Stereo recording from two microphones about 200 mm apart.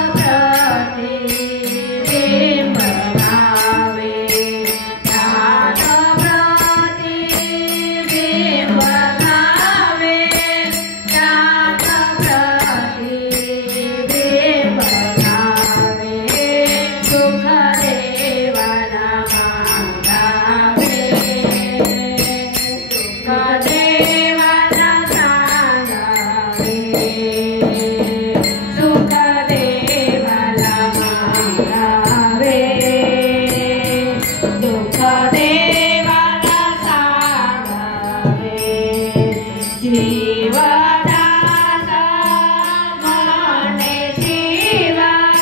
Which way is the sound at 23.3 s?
55° left (ahead or behind).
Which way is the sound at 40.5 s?
35° left (ahead or behind).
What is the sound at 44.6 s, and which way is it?
Music, 45° left (ahead or behind).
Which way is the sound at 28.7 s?
50° left (ahead or behind).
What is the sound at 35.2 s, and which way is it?
Music, 35° left (ahead or behind).